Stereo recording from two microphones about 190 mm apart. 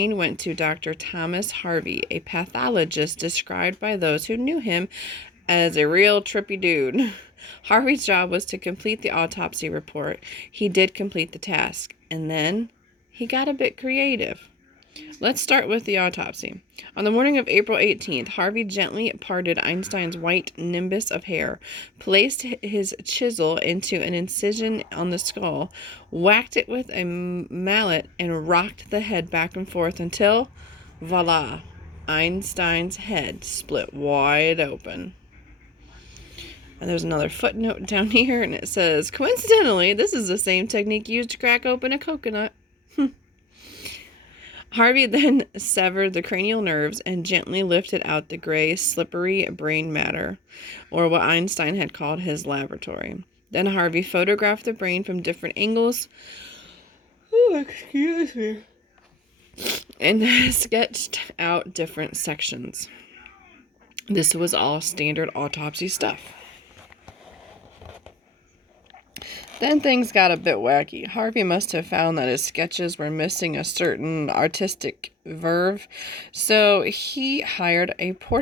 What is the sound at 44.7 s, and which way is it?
Speech, 75° right (ahead or behind).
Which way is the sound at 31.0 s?
70° right (ahead or behind).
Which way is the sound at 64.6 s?
70° right (ahead or behind).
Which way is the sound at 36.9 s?
75° right (ahead or behind).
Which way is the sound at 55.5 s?
70° right (ahead or behind).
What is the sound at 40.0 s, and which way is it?
Speech, 70° right (ahead or behind).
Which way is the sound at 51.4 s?
75° right (ahead or behind).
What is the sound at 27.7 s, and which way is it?
Speech, 70° right (ahead or behind).